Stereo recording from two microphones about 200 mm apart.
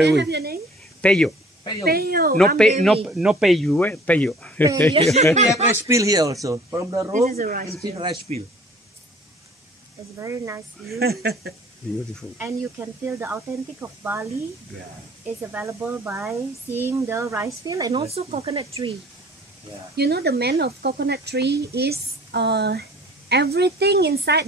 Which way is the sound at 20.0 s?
55° right (ahead or behind).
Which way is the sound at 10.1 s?
15° right (ahead or behind).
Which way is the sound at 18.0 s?
30° right (ahead or behind).